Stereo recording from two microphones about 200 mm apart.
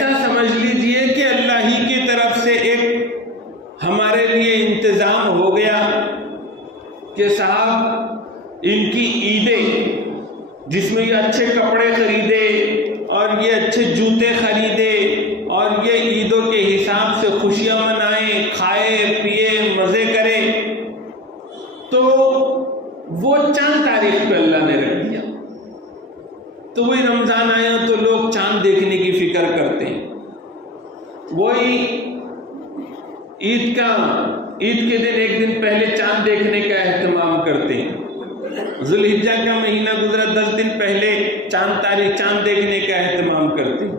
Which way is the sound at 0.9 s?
65° right (ahead or behind).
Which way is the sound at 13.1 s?
60° right (ahead or behind).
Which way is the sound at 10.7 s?
55° right (ahead or behind).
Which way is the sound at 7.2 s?
60° right (ahead or behind).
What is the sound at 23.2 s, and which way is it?
A man's voice, 60° right (ahead or behind).